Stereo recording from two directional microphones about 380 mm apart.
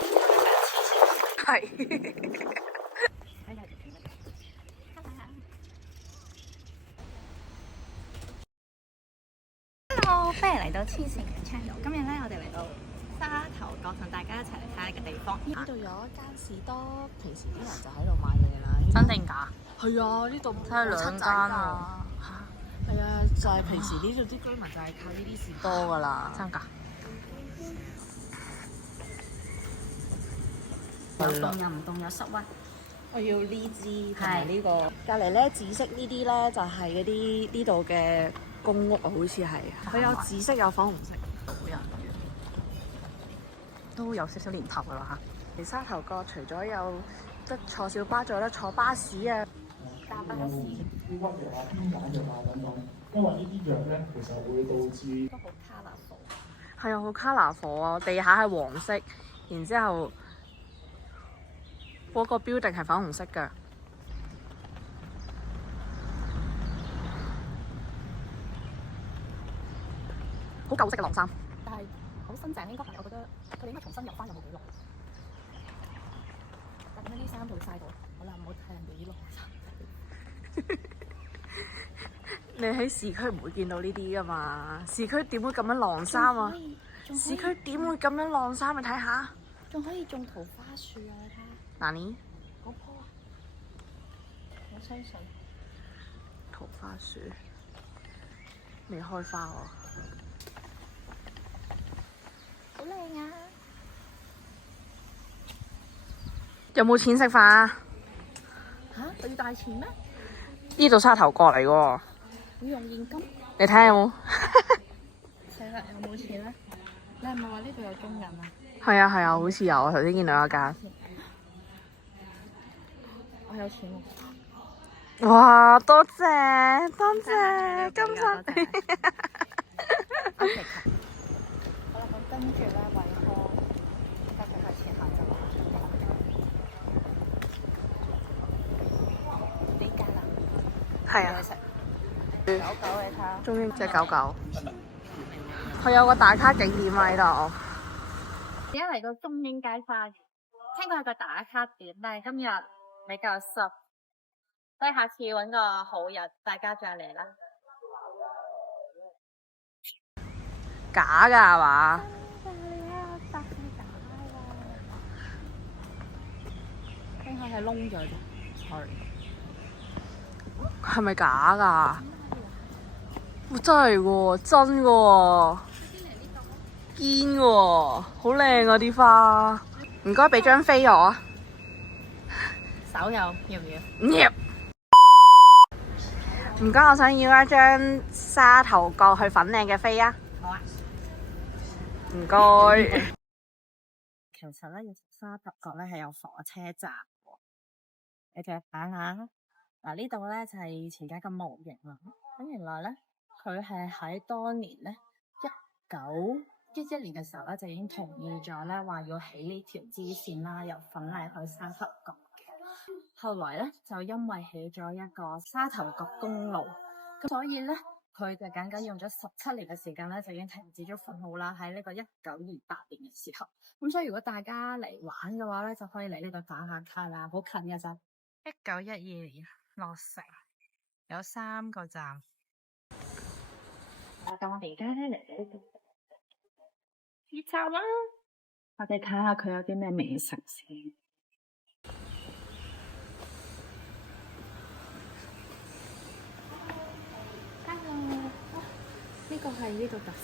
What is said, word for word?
Hello， 歡迎嚟到黐線嘅 channel。今日咧，我哋嚟到沙頭角，同大家一齊嚟睇一個地方。呢度有一間士多，平時啲人就喺度買嘢啦。真定假？係啊，呢度睇兩間啊。嚇！係啊，就係平時呢度啲居民就係靠呢啲士多噶啦。真㗎？有凍又唔凍，有濕溫。我要呢支同埋呢個。隔離咧，紫色呢啲咧就係嗰啲呢度嘅公屋啊，好似係。佢有紫色有粉紅色。好人都有少少年頭噶啦嚇。而沙頭角除咗有得坐小巴，仲有得坐巴士啊。搭巴士。啲屈藥啊、偏眼藥啊等等，因為呢啲藥咧其實會導致都好 colourful。係啊，好 colourful啊！地下係黃色，然之後。嗰個 building 係粉紅色嘅。好舊式嘅晾衫，但係好新淨，應該係我覺得佢哋應該重新入翻有冇幾耐？但係啲衫會曬到，好啦，唔好睇人哋啲晾衫。你喺市區唔會見到呢啲噶嘛？市區點會咁樣晾衫啊？市區點會咁樣晾衫？你睇下，仲可以種桃花樹啊！你睇下。哪裡？嗰棵啊！我相信桃花樹未開花喎，好靚啊！有冇錢食飯啊？嚇！我要帶錢咩？呢度沙頭角嚟喎。要用現金？你睇下有冇？死啦！有冇錢咧？你係咪話呢度有中人啊？係啊係啊，好似有，我頭先見到一間。我有錢喎！哇，多謝多謝，金生。好啦，咁跟住咧，惠康跟住開始行就啦。呢間啊？係啊。狗狗你睇下。終於隻狗狗。佢有個打卡景點喺度。而家嚟到中英街花園，聽講係個打卡點，但係今日比較濕，所以下次揾個好日，大家再嚟啦。假㗎係嘛？真㗎，你睇下搭係假㗎。聽下係窿咗啫 ，sorry。係咪假㗎？真係喎，真喎。堅喎，好靚啊啲花。唔該，俾張飛我啊。手有要唔要？要。唔該，我想要一張沙頭角去粉嶺嘅飛啊。好啊。唔該。其實咧，沙頭角咧係有火車站喎。你哋睇下，嗱呢度咧就係以前嘅一個模型啦。咁原來咧，佢係喺當年咧一九一一年嘅時候咧，就已經同意咗咧，話要起呢條支線啦，由粉嶺去沙頭角嘅。後來咧，就因為起咗一個沙頭角公路，咁所以咧，佢就僅僅用咗十七年嘅時間咧，就已經停止咗服務啦。喺呢個一九二八年嘅時候，咁所以如果大家嚟玩嘅話咧，就可以嚟呢度打下卡啦，好近嘅咋。一九一二年落成，有三個站。咁我哋而家咧嚟到呢度。呢站啦，我哋睇下佢有啲咩美食先。Hello，呢個係呢度特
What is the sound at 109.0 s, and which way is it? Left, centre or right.
A woman's voice, centre.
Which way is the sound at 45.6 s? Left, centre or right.
Centre.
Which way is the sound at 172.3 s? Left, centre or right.
Centre.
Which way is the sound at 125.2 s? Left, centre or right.
Centre.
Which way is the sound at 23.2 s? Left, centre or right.
Centre.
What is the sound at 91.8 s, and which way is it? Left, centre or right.
A woman's voice, centre.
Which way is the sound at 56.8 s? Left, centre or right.
Centre.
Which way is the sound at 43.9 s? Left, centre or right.
Centre.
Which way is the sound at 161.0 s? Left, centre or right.
Centre.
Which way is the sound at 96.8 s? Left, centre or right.
Centre.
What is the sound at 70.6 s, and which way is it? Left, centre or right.
Speech, centre.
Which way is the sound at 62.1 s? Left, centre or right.
Centre.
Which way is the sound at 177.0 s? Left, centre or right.
Centre.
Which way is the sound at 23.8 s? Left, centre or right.
Centre.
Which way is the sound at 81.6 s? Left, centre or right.
Centre.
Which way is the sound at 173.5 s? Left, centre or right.
Centre.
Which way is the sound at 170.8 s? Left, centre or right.
Centre.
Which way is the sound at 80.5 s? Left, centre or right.
Centre.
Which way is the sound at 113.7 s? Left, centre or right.
Centre.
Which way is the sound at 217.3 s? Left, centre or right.
Centre.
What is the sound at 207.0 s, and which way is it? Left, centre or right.
Speech, centre.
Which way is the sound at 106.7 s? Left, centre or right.
Centre.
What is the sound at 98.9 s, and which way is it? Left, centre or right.
A woman's voice, centre.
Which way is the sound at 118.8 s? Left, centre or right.
Centre.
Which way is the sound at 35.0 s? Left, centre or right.
Centre.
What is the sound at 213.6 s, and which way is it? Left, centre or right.
Speech, centre.